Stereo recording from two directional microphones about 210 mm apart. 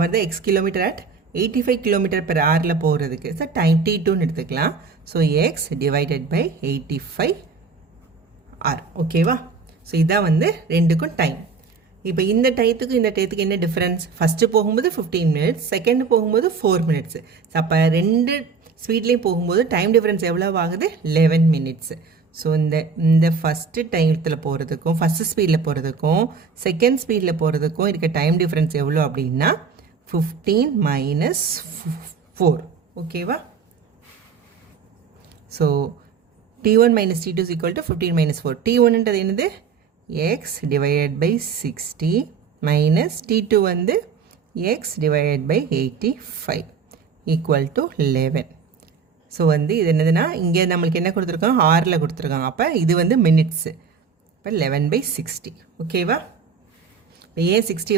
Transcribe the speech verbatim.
வந்து X kilometer at eighty five kilometre per ஹவரில் போகிறதுக்கு ஸோ டைம் டி டூன்னு எடுத்துக்கலாம். So X divided by eighty five R. ஓகேவா? ஸோ இதான் வந்து ரெண்டுக்கும் டைம். இப்போ இந்த டயத்துக்கு இந்த டயத்துக்கு என்ன டிஃப்ரென்ஸ்? ஃபஸ்ட்டு போகும்போது ஃபிஃப்டீன் மினிட்ஸ், செகண்ட் போகும்போது ஃபோர் மினிட்ஸ். ஸோ அப்போ ரெண்டு ஸ்பீட்லேயும் போகும்போது டைம் டிஃப்ரென்ஸ் எவ்வளோ ஆகுது? Eleven minutes. ஸோ இந்த இந்த ஃபஸ்ட்டு டைத்தில் போகிறதுக்கும் ஃபஸ்ட்டு ஸ்பீடில் போகிறதுக்கும் செகண்ட் ஸ்பீடில் போகிறதுக்கும் இருக்க டைம் டிஃப்ரென்ஸ் எவ்வளோ அப்படின்னா ஃபிஃப்டீன் மைனஸ் ஃபோர். ஓகேவா? So D one minus D two is equal to fifteen minus four. D ஒன்ன்றது என்னது? X divided by sixty minus D two வந்து X divided by eighty five equal to eleven. So வந்து இது என்னதுன்னா இங்கே நம்மளுக்கு என்ன கொடுத்துருக்காங்க? ஆறில் கொடுத்துருக்காங்க. அப்போ இது வந்து மினிட்ஸு. இப்போ லெவன் பை சிக்ஸ்டி. ஓகேவா? இப்போ ஏன் சிக்ஸ்டி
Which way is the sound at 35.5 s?
45° right (ahead or behind).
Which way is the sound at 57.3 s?
50° right (ahead or behind).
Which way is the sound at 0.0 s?
45° right (ahead or behind).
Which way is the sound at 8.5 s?
45° right (ahead or behind).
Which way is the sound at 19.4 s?
50° right (ahead or behind).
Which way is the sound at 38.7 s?
50° right (ahead or behind).